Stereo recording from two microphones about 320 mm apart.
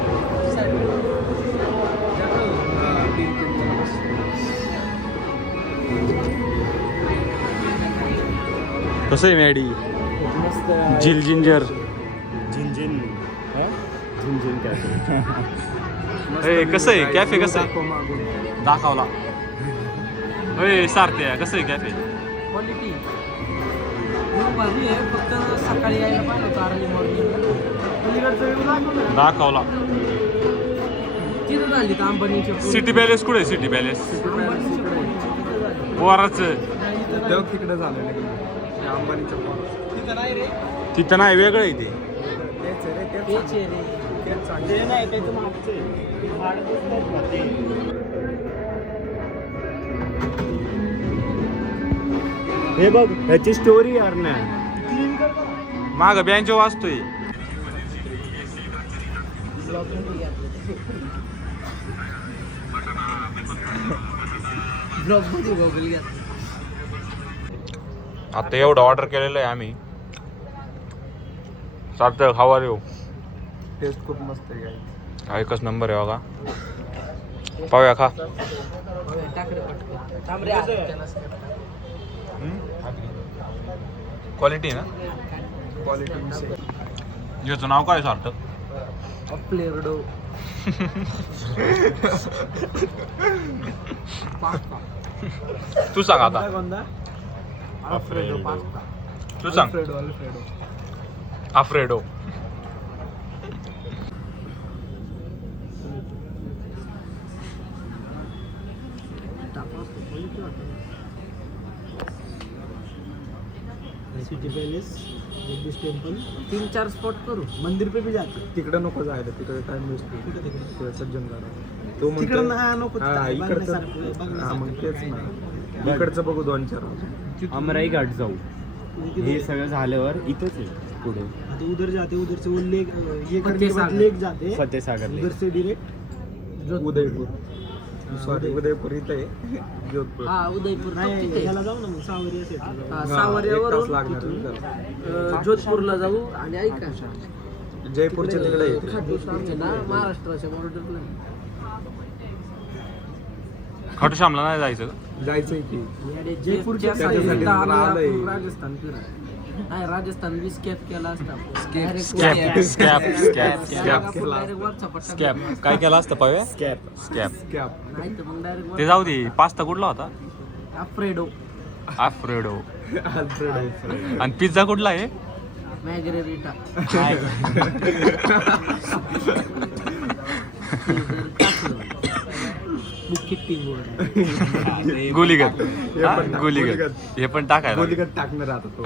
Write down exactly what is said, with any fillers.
कसं आहे मॅडी? झिल जिंजर झिंजिन झिंजिन कॅफे. कसं आहे कॅफे? कसं आहे दाखवला होय सारख्या? कसं आहे कॅफे? क्वालिटी भारी आहे, फक्त सकाळी यायला पाहिजे होतं अर्ली मॉर्निंग. दाखवला तिथं झाली तर अंबानीच्या. सिटी पॅलेस कुठे? सिटी पॅलेस पोराचं तिकडे झालं अंबानीच्या तिथं नाही रे. तिथं नाही, वेगळं आहे ते. हे बघ ह्याची स्टोरी यार ना. माग बँचो वाचतोय. आता एवढं ऑर्डर केलेलं आहे आम्ही. चालतं खावा येऊ. टेस्ट खूप मस्त आहे. एकच नंबर आहे बघा. पाहूया खा. क्वालिटी ना क्वालिटी. याचं नाव काय सार्थक? प्लेरडो तू सांग आता. Alfredo pasta. तू सांग. Alfredo alfredo alfredo. City palace, Jagdish temple, तीन चार स्पॉट करू. मंदिर पे भी जाते. तिकडे नको जायला, तिकडे टाइम वेस्ट. तिकडे तिकडे सज्जन गाडा तो तिकडे नको. इकडचं हा मग तेच ना. इकडचं बघू दोन चार. अमराई घाट जाऊ. हे सगळं झाल्यावर इथंच आहे पुढे. आता उधर जाते. उधर से वो लेक ये लेक जाते फतेहसागर. उधर से डायरेक्ट उदयपूर. सॉरी उदयपूर इथे आहे. जोधपूर. हा उदयपूर नाही. याला जाऊ ना मग सावरिया सेट. हा सावरियावरून जोधपूरला जाऊ. आणि ऐका जयपूरच्या तिकडे आहे ना, महाराष्ट्राच्या बॉर्डरला. खाटूश्यामला नाही जायचं? जायचंय की जयपूरच्या राजस्थान फिरा. नाही राजस्थान बी स्कॅप केला असता. स्कॅप स्कॅप स्कॅप स्कॅप स्कॅप काय केला असतं पावे? स्कॅप स्कॅप स्कॅप नाही तर मग डायरेक्ट ते जाऊ दे. पास्ता कुठला होता? Alfredo alfredo alfredo. आणि पिझ्झा कुठला आहे? मॅर्गेरिटा. गोलीगत गोलीगत हे पण टाकायला. गोलीगत टाकणार आता तो.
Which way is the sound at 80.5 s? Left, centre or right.
Right.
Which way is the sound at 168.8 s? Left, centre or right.
Centre.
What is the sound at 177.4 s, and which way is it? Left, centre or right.
Chuckle, centre.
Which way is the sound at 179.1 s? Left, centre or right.
Centre.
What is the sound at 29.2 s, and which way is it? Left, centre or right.
A man's voice, centre.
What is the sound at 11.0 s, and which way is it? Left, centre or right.
Speech, centre.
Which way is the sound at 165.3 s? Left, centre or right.
Centre.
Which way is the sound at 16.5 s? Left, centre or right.
Centre.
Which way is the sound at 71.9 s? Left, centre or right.
Centre.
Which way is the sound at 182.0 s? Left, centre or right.
Right.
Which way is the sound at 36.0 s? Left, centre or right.
Centre.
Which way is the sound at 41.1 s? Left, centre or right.
Centre.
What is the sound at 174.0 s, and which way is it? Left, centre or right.
Speech, centre.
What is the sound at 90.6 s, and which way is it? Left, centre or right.
Speech, centre.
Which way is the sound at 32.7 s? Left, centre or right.
Centre.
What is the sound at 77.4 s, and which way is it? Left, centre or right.
A man's voice, centre.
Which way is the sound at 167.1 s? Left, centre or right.
Centre.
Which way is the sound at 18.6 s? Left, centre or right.
Centre.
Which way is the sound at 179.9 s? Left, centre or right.
Centre.